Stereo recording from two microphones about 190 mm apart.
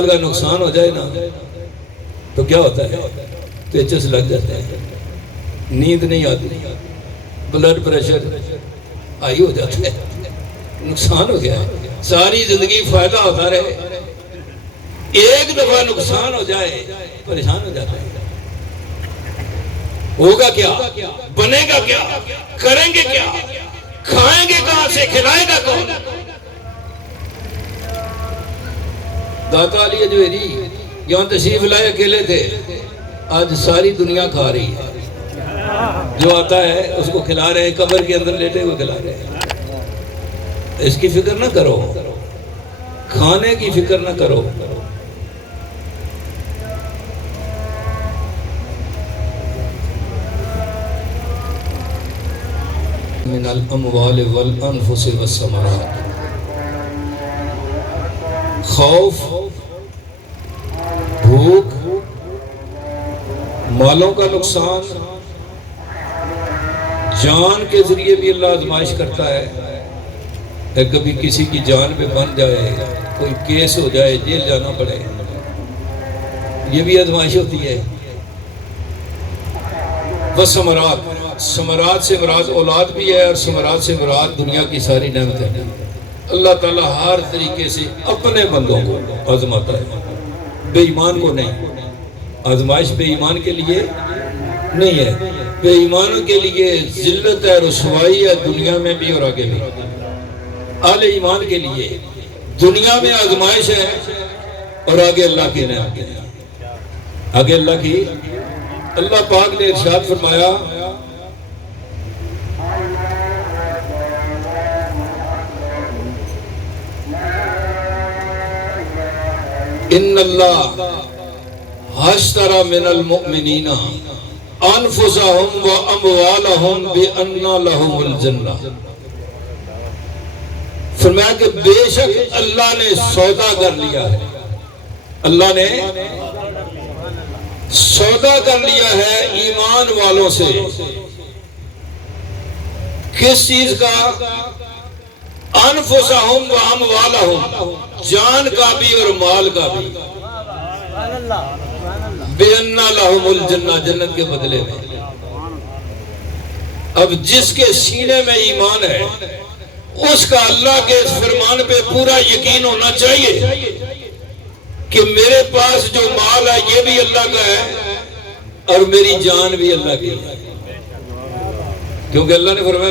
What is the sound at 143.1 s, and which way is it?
A man's voice, 60° left (ahead or behind).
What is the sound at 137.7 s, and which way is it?
A man's voice, 60° left (ahead or behind).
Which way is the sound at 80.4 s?
60° left (ahead or behind).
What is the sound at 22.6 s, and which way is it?
A man's voice, 60° left (ahead or behind).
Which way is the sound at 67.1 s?
60° left (ahead or behind).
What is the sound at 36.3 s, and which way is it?
A man's voice, 60° left (ahead or behind).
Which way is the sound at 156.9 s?
60° left (ahead or behind).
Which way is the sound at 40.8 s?
60° left (ahead or behind).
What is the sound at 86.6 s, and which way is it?
A man's voice, 60° left (ahead or behind).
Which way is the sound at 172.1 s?
60° left (ahead or behind).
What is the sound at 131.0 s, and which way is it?
A man's voice, 60° left (ahead or behind).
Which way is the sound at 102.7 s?
60° left (ahead or behind).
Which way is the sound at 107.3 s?
60° left (ahead or behind).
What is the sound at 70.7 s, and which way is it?
A man's voice, 60° left (ahead or behind).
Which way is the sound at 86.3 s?
60° left (ahead or behind).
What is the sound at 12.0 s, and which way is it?
A man's voice, 60° left (ahead or behind).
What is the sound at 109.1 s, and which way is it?
A man's voice, 60° left (ahead or behind).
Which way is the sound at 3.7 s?
60° left (ahead or behind).